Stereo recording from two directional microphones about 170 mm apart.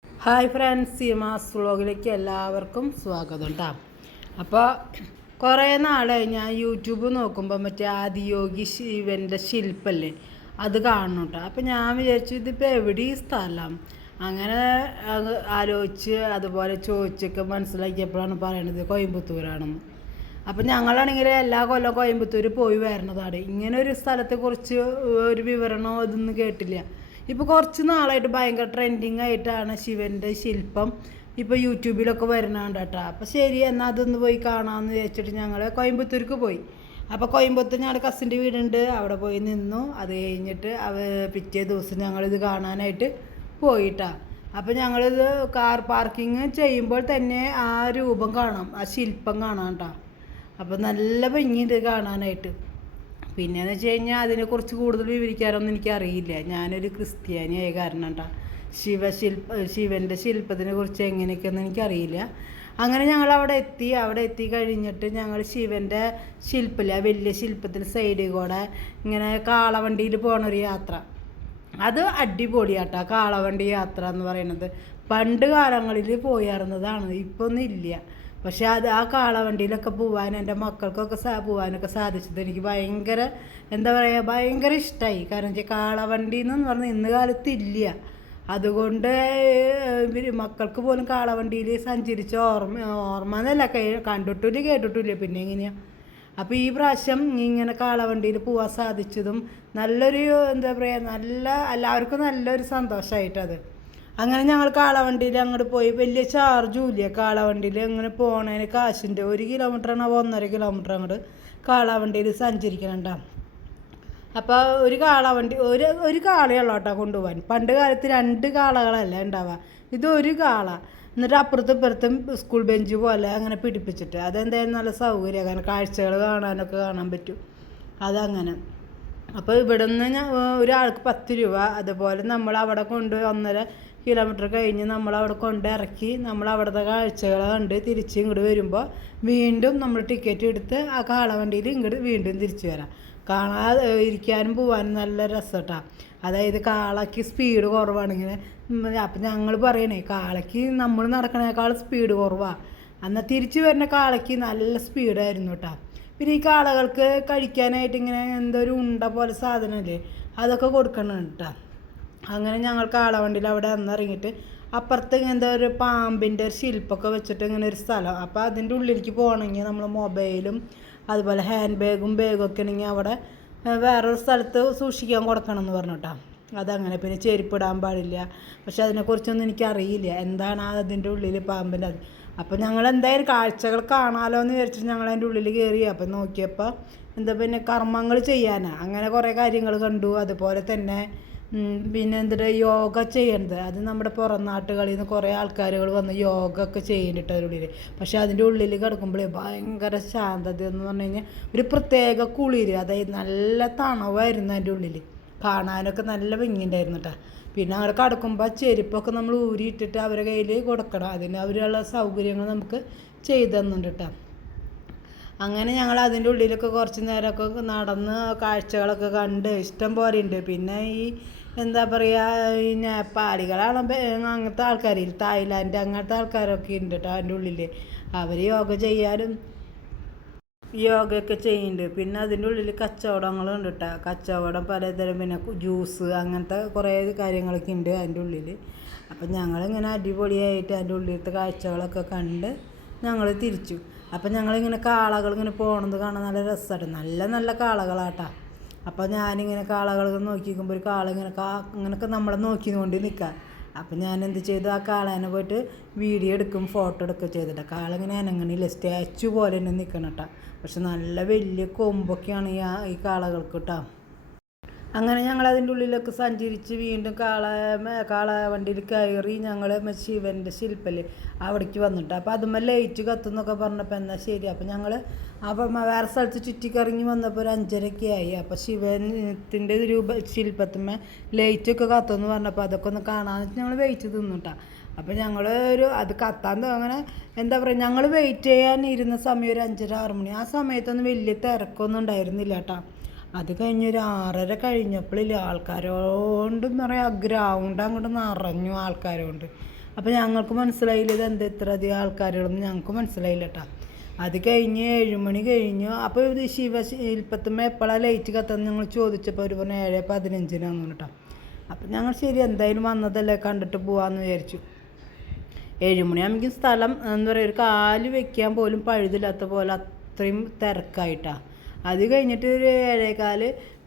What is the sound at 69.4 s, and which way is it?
A woman's voice, 15° left (ahead or behind).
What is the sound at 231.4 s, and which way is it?
A woman's voice, 15° left (ahead or behind).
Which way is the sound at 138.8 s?
20° left (ahead or behind).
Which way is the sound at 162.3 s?
15° left (ahead or behind).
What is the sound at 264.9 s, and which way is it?
A woman's voice, 20° left (ahead or behind).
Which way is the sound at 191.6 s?
10° left (ahead or behind).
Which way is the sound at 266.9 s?
15° left (ahead or behind).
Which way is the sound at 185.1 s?
15° left (ahead or behind).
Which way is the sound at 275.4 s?
20° left (ahead or behind).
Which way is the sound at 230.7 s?
15° left (ahead or behind).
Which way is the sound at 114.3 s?
15° left (ahead or behind).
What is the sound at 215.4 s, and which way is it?
Speech, 20° left (ahead or behind).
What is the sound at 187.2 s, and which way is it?
A woman's voice, 15° left (ahead or behind).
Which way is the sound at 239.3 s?
20° left (ahead or behind).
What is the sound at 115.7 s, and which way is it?
A woman's voice, 15° left (ahead or behind).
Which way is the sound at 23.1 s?
15° left (ahead or behind).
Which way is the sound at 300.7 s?
15° left (ahead or behind).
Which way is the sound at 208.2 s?
15° left (ahead or behind).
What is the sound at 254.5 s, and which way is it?
A woman's voice, 20° left (ahead or behind).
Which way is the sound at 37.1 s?
30° left (ahead or behind).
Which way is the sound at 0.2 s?
15° left (ahead or behind).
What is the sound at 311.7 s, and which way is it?
Speech, 20° left (ahead or behind).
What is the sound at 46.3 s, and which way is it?
A woman's voice, 15° left (ahead or behind).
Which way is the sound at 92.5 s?
10° left (ahead or behind).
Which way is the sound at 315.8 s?
20° left (ahead or behind).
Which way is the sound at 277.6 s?
25° left (ahead or behind).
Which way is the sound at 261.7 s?
20° left (ahead or behind).